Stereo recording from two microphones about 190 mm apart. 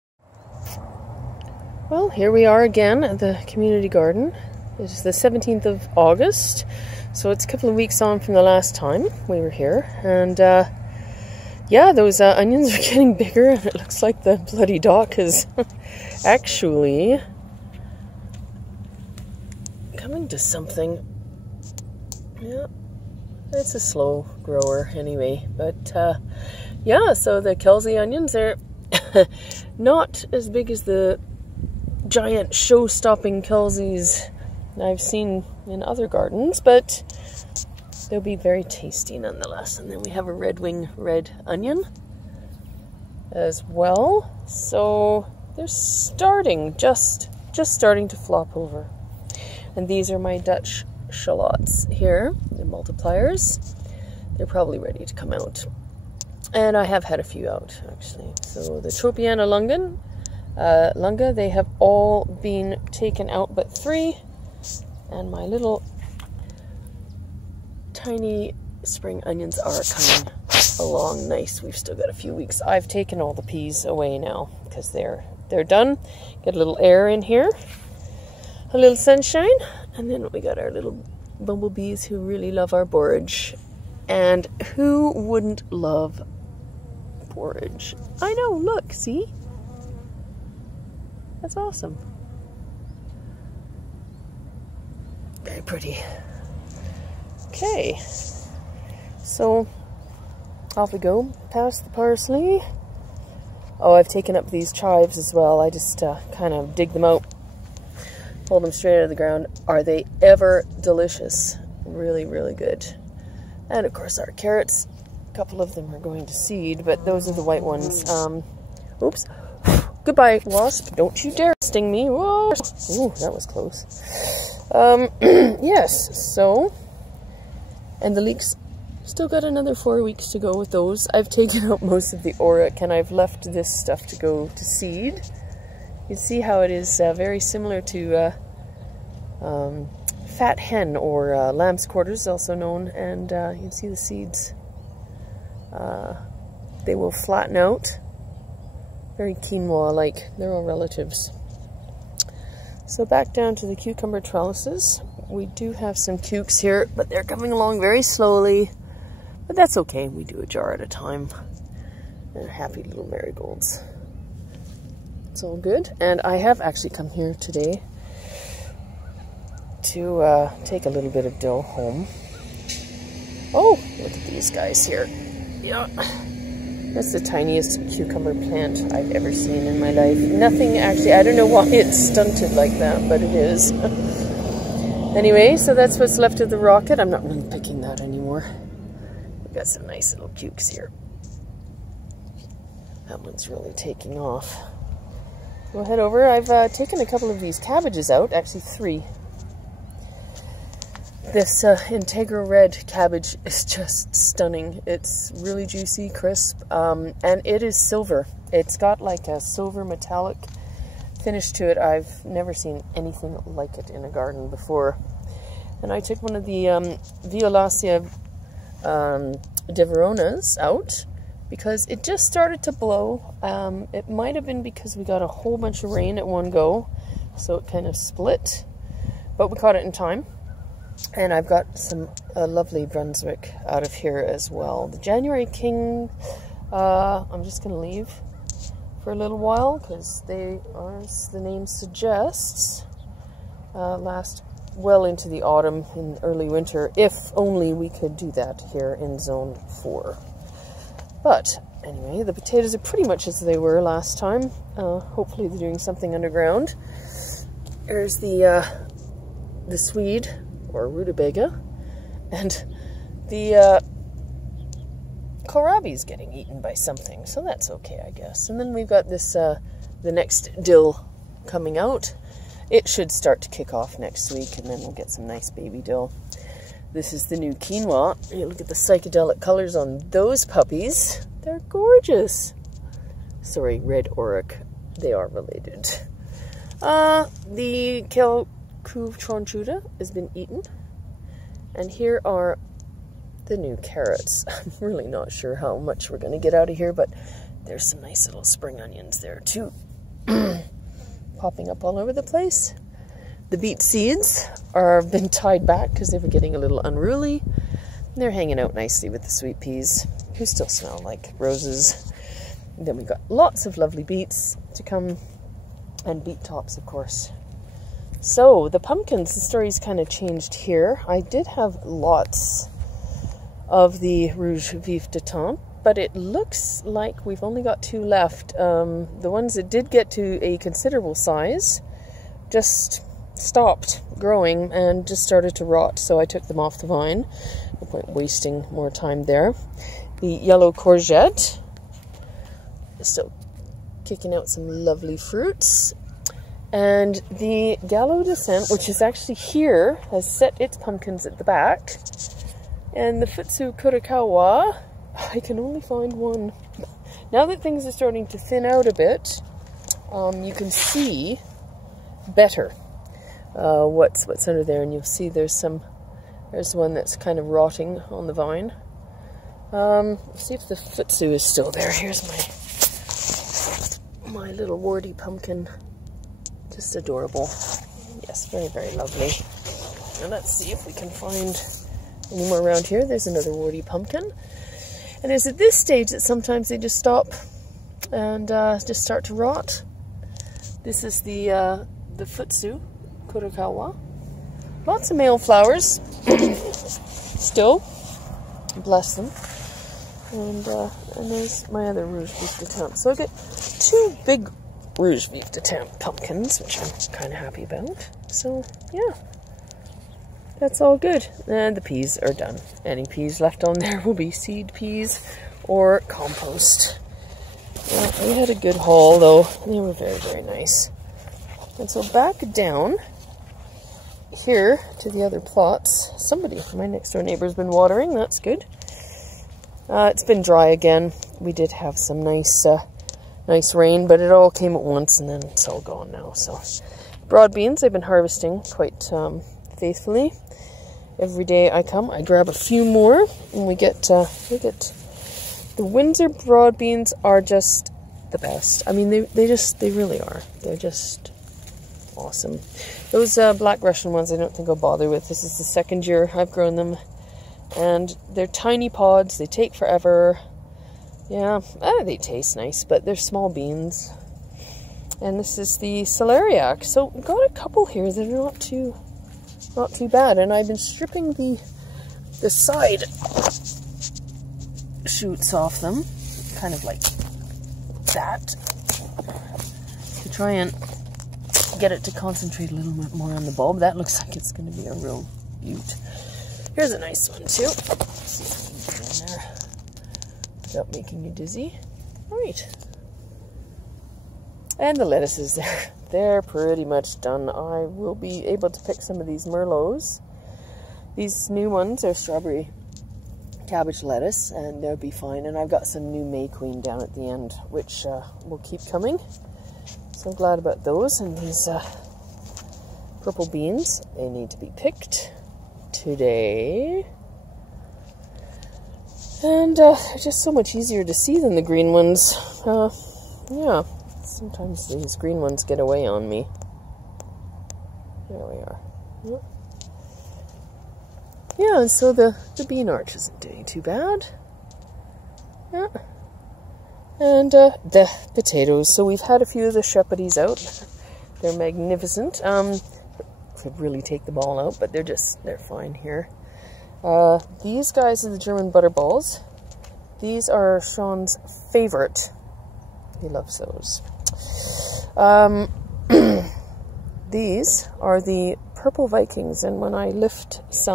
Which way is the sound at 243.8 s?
5° right (ahead or behind).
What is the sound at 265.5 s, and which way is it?
A woman's voice, 5° right (ahead or behind).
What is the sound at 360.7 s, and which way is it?
Speech, 5° right (ahead or behind).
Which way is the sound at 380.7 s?
Centre (ahead or behind).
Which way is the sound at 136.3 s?
5° right (ahead or behind).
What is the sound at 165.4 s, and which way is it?
A woman's voice, 20° right (ahead or behind).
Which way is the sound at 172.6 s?
60° right (ahead or behind).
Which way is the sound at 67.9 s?
Centre (ahead or behind).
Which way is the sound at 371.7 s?
10° right (ahead or behind).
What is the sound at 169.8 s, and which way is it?
A woman's voice, 10° right (ahead or behind).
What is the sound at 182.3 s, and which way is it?
Speech, 50° right (ahead or behind).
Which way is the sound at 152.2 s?
25° right (ahead or behind).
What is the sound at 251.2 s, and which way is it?
Speech, 5° right (ahead or behind).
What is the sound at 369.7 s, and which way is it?
Speech, 15° right (ahead or behind).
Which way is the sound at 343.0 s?
15° left (ahead or behind).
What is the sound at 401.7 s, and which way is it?
Speech, centre (ahead or behind).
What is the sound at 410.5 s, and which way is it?
Speech, 5° right (ahead or behind).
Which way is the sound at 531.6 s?
10° right (ahead or behind).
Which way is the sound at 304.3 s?
5° left (ahead or behind).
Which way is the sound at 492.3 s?
10° right (ahead or behind).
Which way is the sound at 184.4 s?
25° right (ahead or behind).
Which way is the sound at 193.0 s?
5° right (ahead or behind).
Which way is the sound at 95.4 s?
10° right (ahead or behind).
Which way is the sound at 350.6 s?
5° right (ahead or behind).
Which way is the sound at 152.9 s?
15° right (ahead or behind).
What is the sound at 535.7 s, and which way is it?
A woman's voice, 15° right (ahead or behind).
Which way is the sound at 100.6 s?
15° right (ahead or behind).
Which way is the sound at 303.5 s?
5° right (ahead or behind).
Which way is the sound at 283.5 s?
5° right (ahead or behind).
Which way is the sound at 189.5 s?
10° right (ahead or behind).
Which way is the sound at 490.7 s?
10° right (ahead or behind).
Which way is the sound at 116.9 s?
15° right (ahead or behind).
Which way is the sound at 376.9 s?
10° right (ahead or behind).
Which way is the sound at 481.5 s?
5° right (ahead or behind).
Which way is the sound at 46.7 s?
5° left (ahead or behind).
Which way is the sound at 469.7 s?
10° right (ahead or behind).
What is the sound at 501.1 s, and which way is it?
Speech, 10° right (ahead or behind).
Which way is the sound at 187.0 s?
15° right (ahead or behind).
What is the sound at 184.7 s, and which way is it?
Speech, 10° right (ahead or behind).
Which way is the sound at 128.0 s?
20° right (ahead or behind).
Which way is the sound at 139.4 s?
5° right (ahead or behind).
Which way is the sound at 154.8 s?
25° right (ahead or behind).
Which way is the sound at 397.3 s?
25° left (ahead or behind).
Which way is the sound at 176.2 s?
55° right (ahead or behind).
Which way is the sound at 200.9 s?
5° right (ahead or behind).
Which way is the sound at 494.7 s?
10° right (ahead or behind).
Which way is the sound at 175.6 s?
15° right (ahead or behind).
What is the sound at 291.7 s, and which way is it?
Speech, 10° right (ahead or behind).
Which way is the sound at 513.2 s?
15° right (ahead or behind).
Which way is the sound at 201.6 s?
10° right (ahead or behind).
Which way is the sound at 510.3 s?
20° right (ahead or behind).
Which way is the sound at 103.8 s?
15° right (ahead or behind).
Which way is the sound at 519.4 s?
20° right (ahead or behind).